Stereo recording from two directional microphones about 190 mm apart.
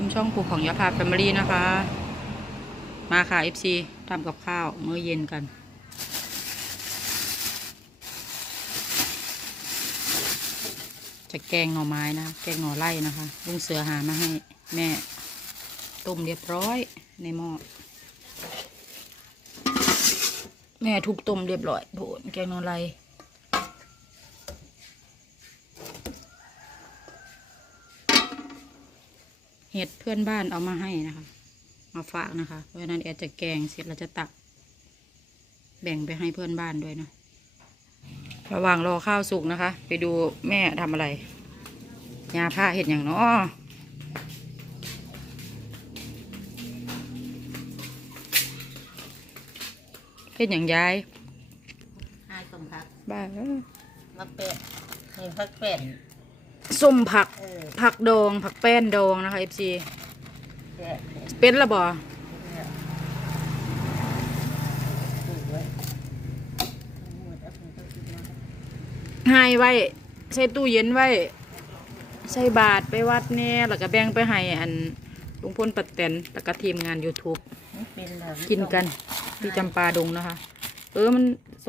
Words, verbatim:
ช่องปลูกของยาพาแฟมิลี่นะคะมาค่ะ เอฟ ซี ทำกับข้าวมื้อเย็นกันจะแกงหน่อไม้นะแกงหน่อไร่นะคะลุงเสือหามาให้แม่ต้มเรียบร้อยในหม้อแม่ทุบต้มเรียบร้อยโผล่แกงหน่อไร่เห็ดเพื่อนบ้านเอามาให้นะคะมาฝากนะคะเพราะฉะนั้นแอดจะแกงเสร็จเราจะตักแบ่งไปให้เพื่อนบ้านด้วยนะระหว่างรอข้าวสุกนะคะไปดูแม่ทำอะไรยาผ้าเห็ดอย่างเนาะเห็ดอย่างยายให้ส้มผักบ้ามักเป็ดมีผักเป็ดส้มผักผักดองผักแป้นดองนะคะเอฟซีเป็นละบ่ให้ไว้ใส่ตู้เย็นไว้ใส่บาทไปวัดเนี่ยแล้วก็แบ่งไปให้อันลุงพลปัดแตนแล้วก็ทีมงาน ยูทูบ กินกันที่จำปาดงนะคะเออมัน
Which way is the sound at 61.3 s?
Centre (ahead or behind).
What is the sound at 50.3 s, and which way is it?
Speech, centre (ahead or behind).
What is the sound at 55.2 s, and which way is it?
Speech, centre (ahead or behind).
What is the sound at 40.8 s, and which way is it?
Speech, 5° right (ahead or behind).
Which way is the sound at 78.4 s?
15° left (ahead or behind).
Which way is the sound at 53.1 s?
Centre (ahead or behind).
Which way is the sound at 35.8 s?
5° right (ahead or behind).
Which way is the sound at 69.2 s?
Centre (ahead or behind).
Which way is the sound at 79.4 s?
Centre (ahead or behind).